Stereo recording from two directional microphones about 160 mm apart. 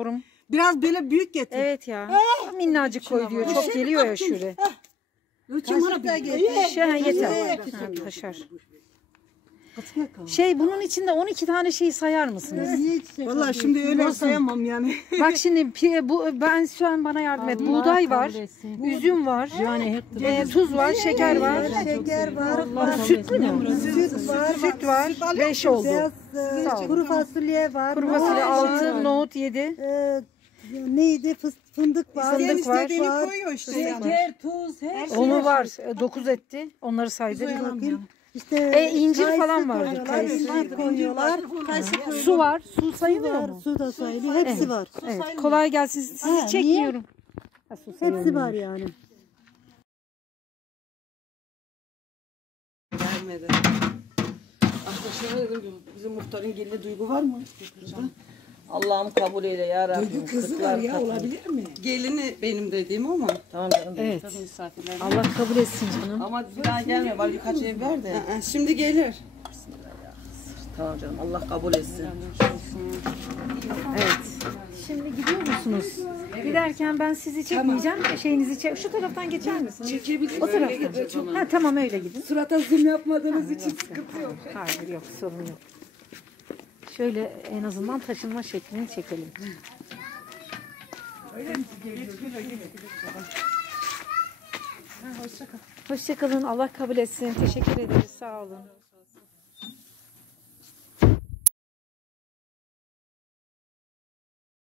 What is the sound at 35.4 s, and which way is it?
Speech, 5° left (ahead or behind).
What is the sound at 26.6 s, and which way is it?
Speech, 10° left (ahead or behind).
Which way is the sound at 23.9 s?
20° left (ahead or behind).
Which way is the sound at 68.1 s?
40° right (ahead or behind).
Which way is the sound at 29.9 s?
20° left (ahead or behind).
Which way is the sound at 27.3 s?
20° left (ahead or behind).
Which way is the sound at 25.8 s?
30° left (ahead or behind).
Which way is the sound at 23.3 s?
5° left (ahead or behind).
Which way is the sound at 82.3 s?
90° right.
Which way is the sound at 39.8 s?
20° left (ahead or behind).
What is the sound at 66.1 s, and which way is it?
Speech, 20° right (ahead or behind).